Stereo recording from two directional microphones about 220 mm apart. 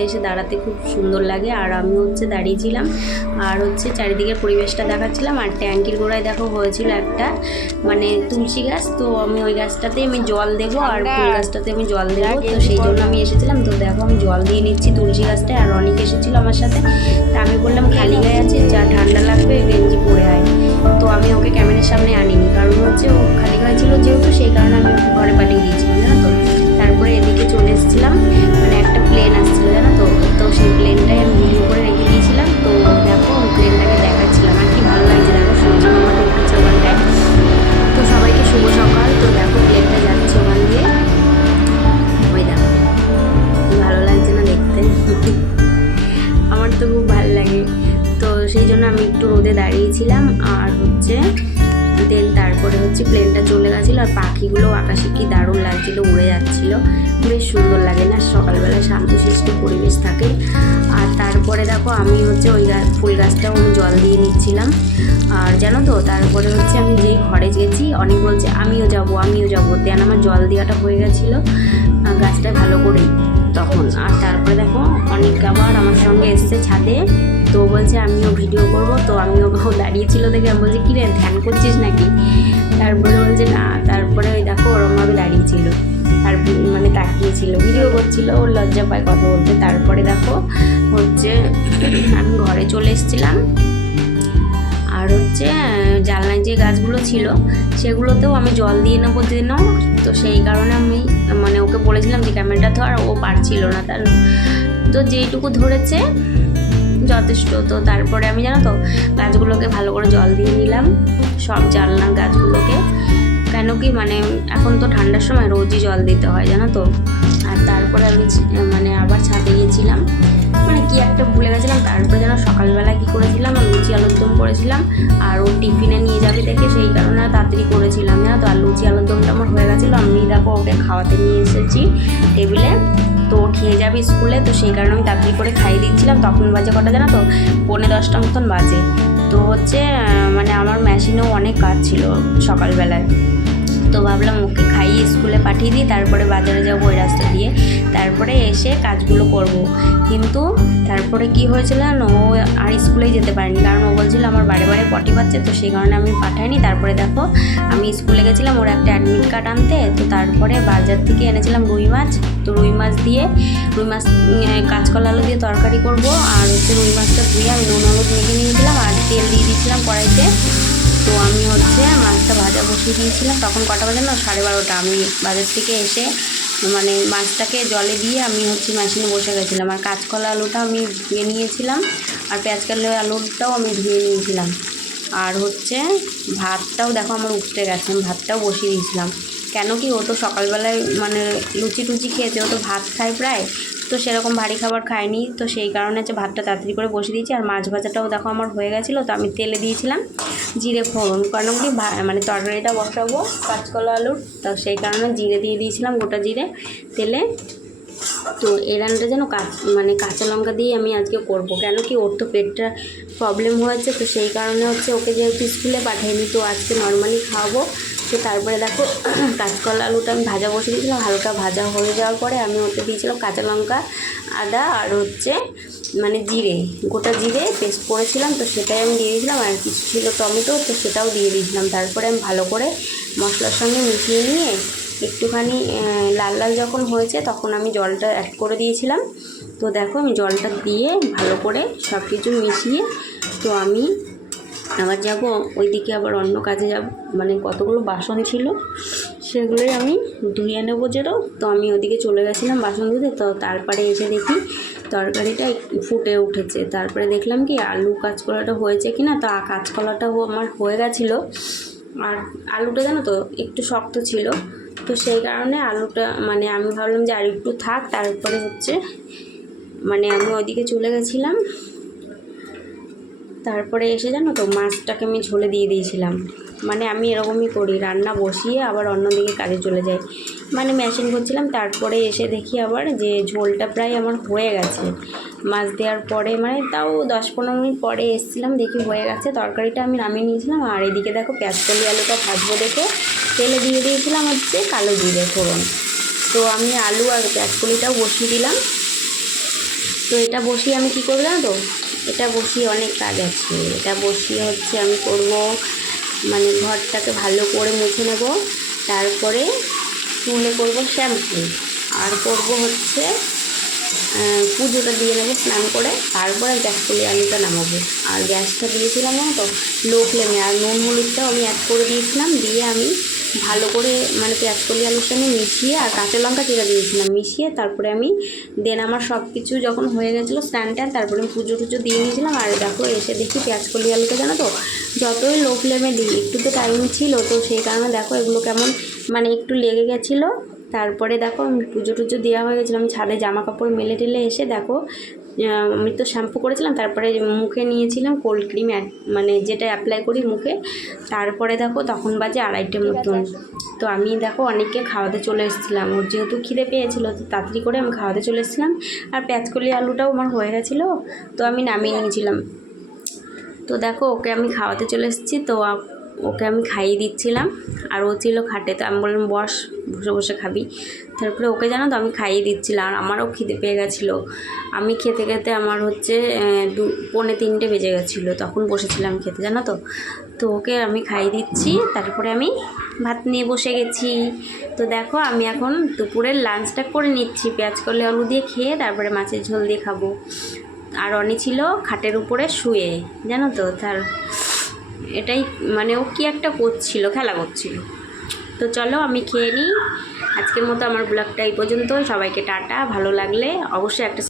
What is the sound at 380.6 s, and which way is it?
Speech, centre (ahead or behind).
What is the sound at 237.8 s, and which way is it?
Speech, 10° left (ahead or behind).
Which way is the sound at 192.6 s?
Centre (ahead or behind).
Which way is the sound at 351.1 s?
Centre (ahead or behind).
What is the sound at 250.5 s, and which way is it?
Speech, 10° left (ahead or behind).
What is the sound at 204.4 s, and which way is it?
Speech, 5° left (ahead or behind).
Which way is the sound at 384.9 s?
10° left (ahead or behind).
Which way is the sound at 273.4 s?
5° left (ahead or behind).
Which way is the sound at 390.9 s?
5° left (ahead or behind).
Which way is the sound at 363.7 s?
Centre (ahead or behind).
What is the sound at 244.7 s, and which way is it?
Speech, 10° left (ahead or behind).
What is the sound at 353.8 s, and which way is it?
A woman's voice, 5° left (ahead or behind).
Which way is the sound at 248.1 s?
10° left (ahead or behind).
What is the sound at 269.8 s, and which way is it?
Speech, centre (ahead or behind).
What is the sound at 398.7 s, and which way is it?
A woman's voice, 5° left (ahead or behind).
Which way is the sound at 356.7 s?
5° left (ahead or behind).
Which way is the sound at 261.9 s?
15° left (ahead or behind).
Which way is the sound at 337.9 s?
10° left (ahead or behind).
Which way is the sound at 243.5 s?
45° left (ahead or behind).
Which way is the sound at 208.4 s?
15° left (ahead or behind).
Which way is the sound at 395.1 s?
5° left (ahead or behind).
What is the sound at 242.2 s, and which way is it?
Speech, 15° left (ahead or behind).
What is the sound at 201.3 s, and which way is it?
Speech, 5° left (ahead or behind).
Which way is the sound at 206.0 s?
Centre (ahead or behind).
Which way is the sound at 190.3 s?
5° left (ahead or behind).